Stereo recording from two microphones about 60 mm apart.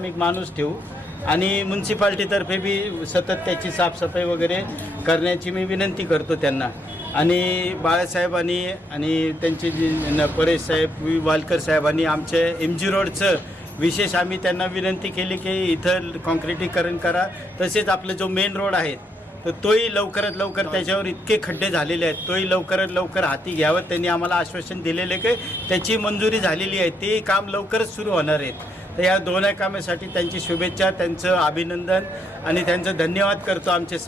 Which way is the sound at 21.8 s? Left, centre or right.
Centre.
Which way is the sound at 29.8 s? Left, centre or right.
Left.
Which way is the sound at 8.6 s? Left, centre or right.
Centre.